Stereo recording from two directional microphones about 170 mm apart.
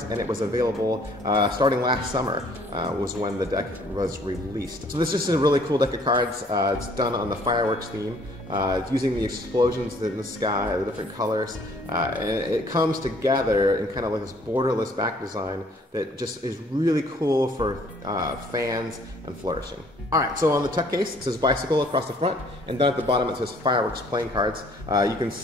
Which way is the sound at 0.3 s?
20° right (ahead or behind).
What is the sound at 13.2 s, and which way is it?
Speech, 20° right (ahead or behind).